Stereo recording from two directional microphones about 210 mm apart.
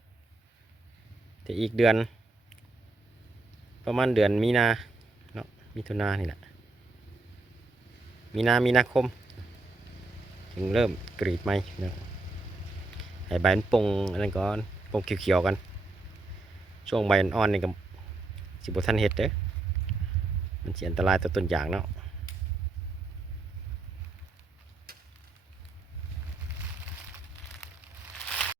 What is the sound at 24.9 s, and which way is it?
Chop, 45° right (ahead or behind).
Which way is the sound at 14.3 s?
5° left (ahead or behind).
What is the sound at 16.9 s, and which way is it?
Speech, centre (ahead or behind).